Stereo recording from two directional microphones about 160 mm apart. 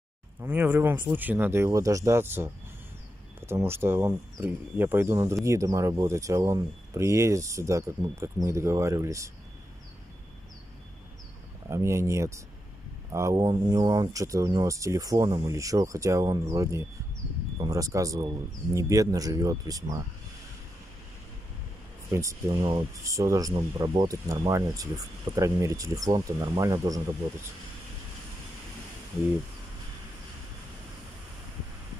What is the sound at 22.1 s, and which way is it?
Speech, 20° right (ahead or behind).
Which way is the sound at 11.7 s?
20° right (ahead or behind).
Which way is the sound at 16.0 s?
20° right (ahead or behind).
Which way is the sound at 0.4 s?
10° right (ahead or behind).